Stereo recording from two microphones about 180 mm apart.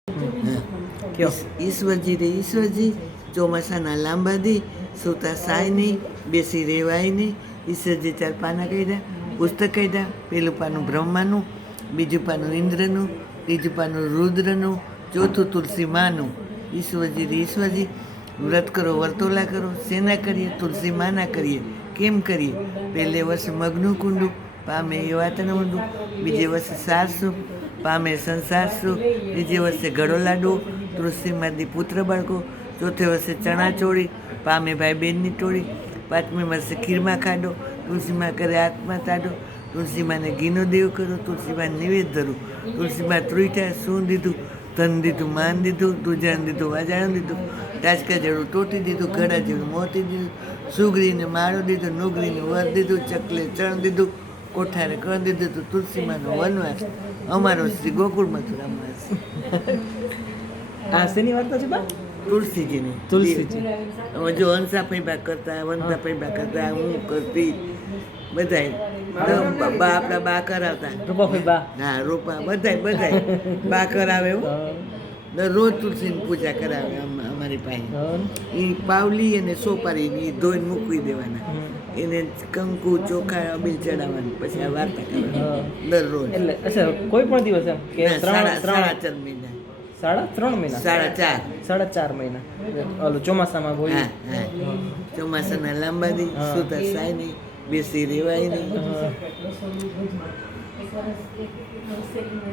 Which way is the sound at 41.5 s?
15° right (ahead or behind).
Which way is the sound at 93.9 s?
20° right (ahead or behind).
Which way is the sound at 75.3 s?
20° right (ahead or behind).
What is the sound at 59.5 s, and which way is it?
Speech, 25° left (ahead or behind).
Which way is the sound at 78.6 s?
25° right (ahead or behind).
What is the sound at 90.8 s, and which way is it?
Speech, 15° right (ahead or behind).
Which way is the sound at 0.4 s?
20° right (ahead or behind).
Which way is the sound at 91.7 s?
10° left (ahead or behind).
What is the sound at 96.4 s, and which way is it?
Speech, 5° left (ahead or behind).